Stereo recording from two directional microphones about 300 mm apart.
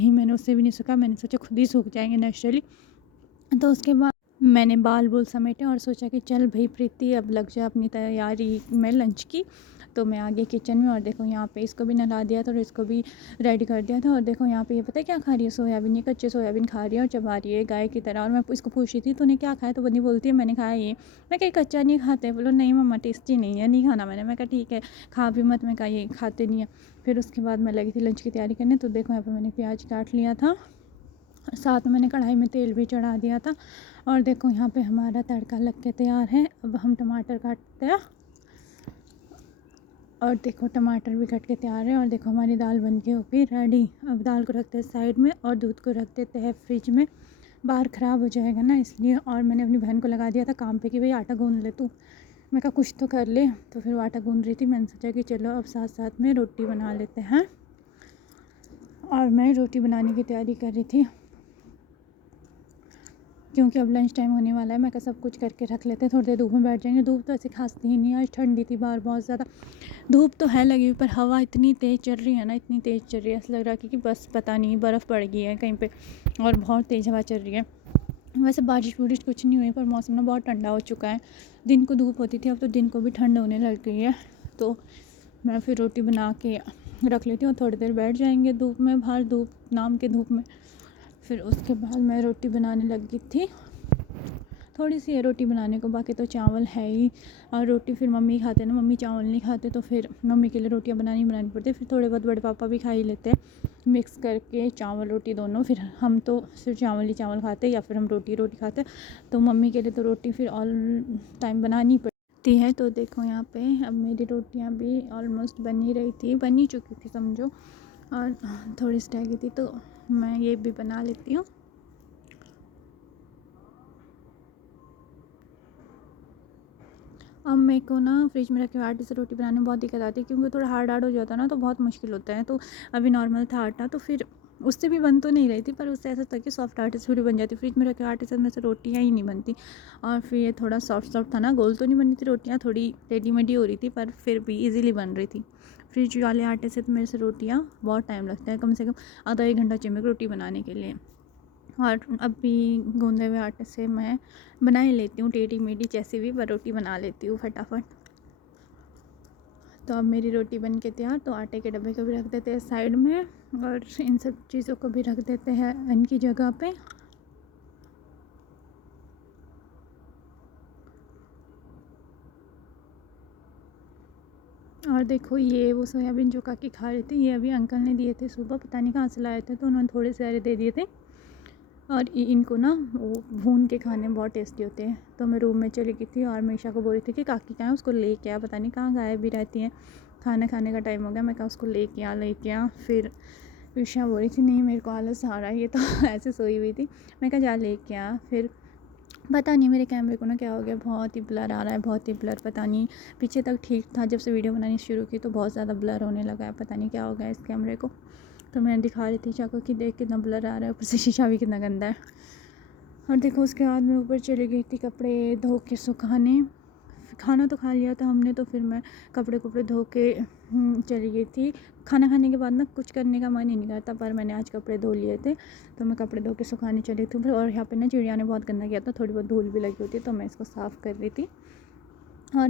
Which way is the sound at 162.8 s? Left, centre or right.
Left.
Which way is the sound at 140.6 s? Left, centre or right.
Left.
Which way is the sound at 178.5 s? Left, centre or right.
Centre.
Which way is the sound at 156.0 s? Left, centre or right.
Left.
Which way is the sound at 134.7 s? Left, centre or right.
Centre.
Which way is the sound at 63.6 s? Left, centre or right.
Centre.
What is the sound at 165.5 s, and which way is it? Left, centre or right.
A woman's voice, left.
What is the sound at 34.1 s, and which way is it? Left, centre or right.
A woman's voice, centre.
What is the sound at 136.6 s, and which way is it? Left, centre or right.
A woman's voice, left.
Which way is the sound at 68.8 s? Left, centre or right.
Left.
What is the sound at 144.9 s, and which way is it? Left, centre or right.
A woman's voice, left.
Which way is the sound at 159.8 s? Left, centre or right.
Left.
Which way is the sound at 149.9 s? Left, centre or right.
Left.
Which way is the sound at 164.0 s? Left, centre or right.
Left.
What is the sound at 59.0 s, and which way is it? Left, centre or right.
A woman's voice, left.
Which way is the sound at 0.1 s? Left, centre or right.
Left.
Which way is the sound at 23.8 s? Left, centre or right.
Left.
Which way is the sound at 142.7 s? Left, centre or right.
Left.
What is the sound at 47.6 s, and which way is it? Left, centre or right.
A woman's voice, left.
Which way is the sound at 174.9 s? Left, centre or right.
Left.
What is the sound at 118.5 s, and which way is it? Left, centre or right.
A woman's voice, centre.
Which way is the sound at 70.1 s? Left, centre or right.
Left.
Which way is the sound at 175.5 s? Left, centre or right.
Left.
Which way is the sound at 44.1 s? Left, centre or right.
Left.